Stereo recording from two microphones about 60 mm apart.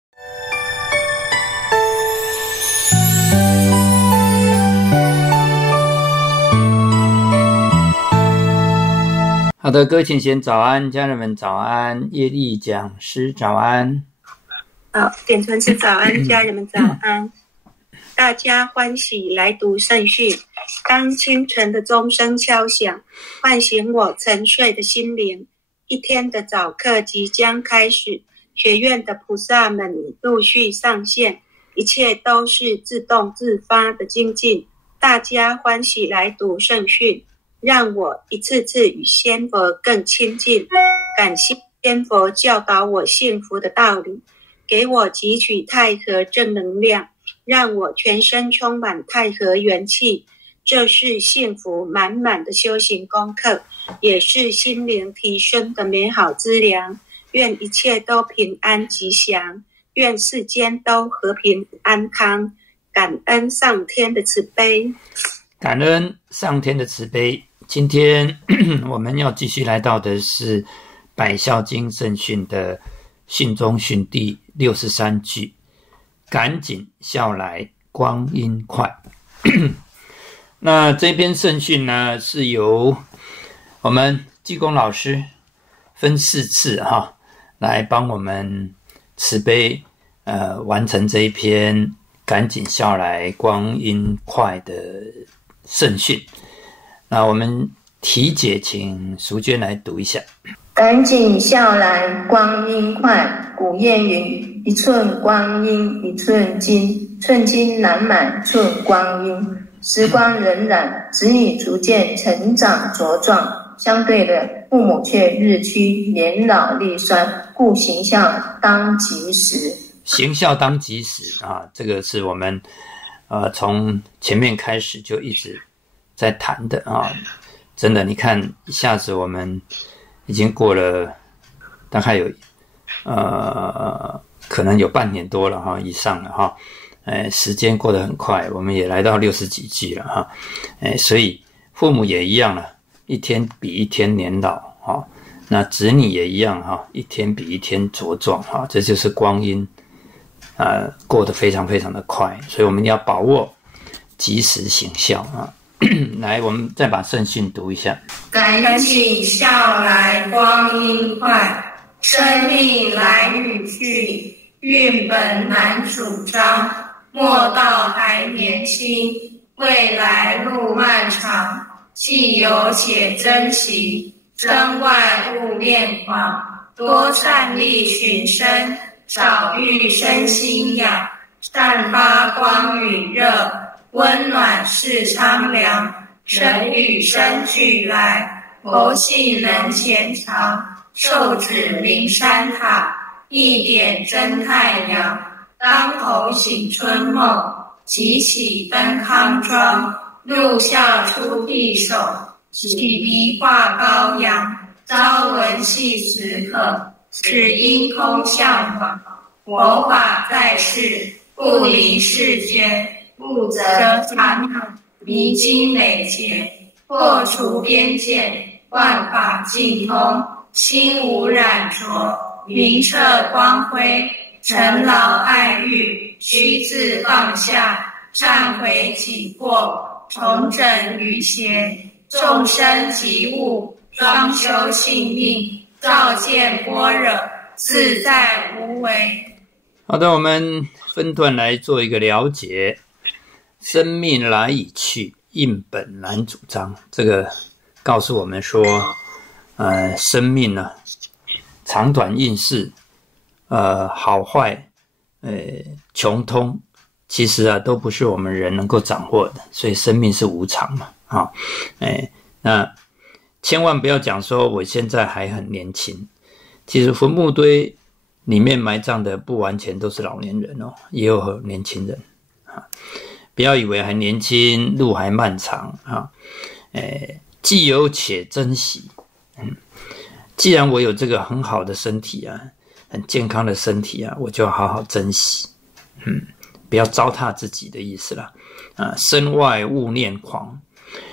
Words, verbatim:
好的，各位请贤早安，家人们早安，业力讲师早安。好，点传师早安，家人们早安。嗯、大家欢喜来读圣训。当清晨的钟声敲响，唤醒我沉睡的心灵。一天的早课即将开始，学院的菩萨们陆续上线，一切都是自动自发的精进。大家欢喜来读圣训。让我一次次与仙佛更亲近，感谢仙佛教导我幸福的道理，给我汲取太和正能量，让我全身充满太和元气。这是幸福满满的修行功课，也是心灵提升的美好资粮。愿一切都平安吉祥，愿世间都和平安康。感恩上天的慈悲，感恩上天的慈悲。今天我们要继续来到的是百孝经圣训的训中训第六十三句，赶紧孝来，光阴快。那这篇圣训呢，是由我们济公老师分四次哈来帮我们慈悲呃完成这一篇赶紧孝来，光阴快的圣训。那我们题解请淑娟来读一下。赶紧孝来，光阴快。古谚云：一寸光阴一寸金，寸金难买寸光阴。时光荏苒，子女逐渐成长茁壮，相对的，父母却日趋年老力衰，故行孝当及时。行孝当及时啊，这个是我们呃从前面开始就一直在谈的啊，真的，你看一下子我们已经过了大概有呃可能有半年多了哈，以上了哈，哎，时间过得很快，我们也来到六十几句了哈，哎，所以父母也一样了，一天比一天年老哈，那子女也一样哈，一天比一天茁壮哈，这就是光阴啊、呃、过得非常非常的快，所以我们要把握及时行孝啊。来，我们再把圣训读一下。赶紧孝来，光阴快。生命来与去，运本难主张。莫道还年轻，未来路漫长。既有且珍惜，身外勿念狂。多善力寻生，少欲生心痒。散发光与热，温暖是苍凉。神与生俱来，佛性能潜藏。受指灵山塔，一点真太阳。当头醒春梦，即起登康庄。入孝出匕首，洗鼻化羔羊。朝闻夕时刻，只因空向往。佛法在世，不离世间。不择禅迷经累劫，破除边界，万法尽通。心无染浊，明澈光辉。尘劳爱欲，须自放下。忏悔己过，重整于邪。众生即悟，双修性命。照见般若，自在无为。好的，我们分段来做一个了解。生命来已去，应本难主张。这个告诉我们说，呃，生命呢，长短应世，呃，好坏，呃，穷通，其实啊，都不是我们人能够掌握的。所以生命是无常嘛，啊，哎，那千万不要讲说我现在还很年轻。其实坟墓堆里面埋葬的不完全都是老年人哦，也有年轻人啊。不要以为还年轻，路还漫长啊！诶，既有且珍惜。嗯，既然我有这个很好的身体啊，很健康的身体啊，我就要好好珍惜。嗯，不要糟蹋自己的意思啦。啊，身外勿念狂。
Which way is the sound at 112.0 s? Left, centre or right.
Right.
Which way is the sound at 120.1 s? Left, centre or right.
Right.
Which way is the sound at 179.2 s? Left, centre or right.
Right.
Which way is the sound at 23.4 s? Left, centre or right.
Right.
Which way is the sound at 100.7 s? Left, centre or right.
Right.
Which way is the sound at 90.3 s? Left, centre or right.
Centre.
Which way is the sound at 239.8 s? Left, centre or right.
Centre.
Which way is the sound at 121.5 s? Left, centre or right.
Centre.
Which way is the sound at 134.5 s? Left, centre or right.
Centre.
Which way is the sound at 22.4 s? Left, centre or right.
Right.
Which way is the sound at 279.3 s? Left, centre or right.
Centre.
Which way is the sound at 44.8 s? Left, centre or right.
Right.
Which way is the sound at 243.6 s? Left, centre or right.
Centre.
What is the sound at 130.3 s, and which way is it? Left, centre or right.
Speech, centre.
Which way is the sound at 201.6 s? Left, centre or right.
Right.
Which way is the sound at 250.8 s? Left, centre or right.
Right.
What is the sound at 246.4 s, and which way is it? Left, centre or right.
Speech, centre.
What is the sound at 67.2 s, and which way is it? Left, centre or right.
Speech, centre.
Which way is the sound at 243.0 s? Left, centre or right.
Right.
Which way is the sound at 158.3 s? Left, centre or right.
Right.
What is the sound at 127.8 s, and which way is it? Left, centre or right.
Speech, centre.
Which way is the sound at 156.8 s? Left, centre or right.
Right.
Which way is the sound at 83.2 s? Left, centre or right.
Centre.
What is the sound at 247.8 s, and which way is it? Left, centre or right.
Speech, centre.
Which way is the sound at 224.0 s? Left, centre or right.
Right.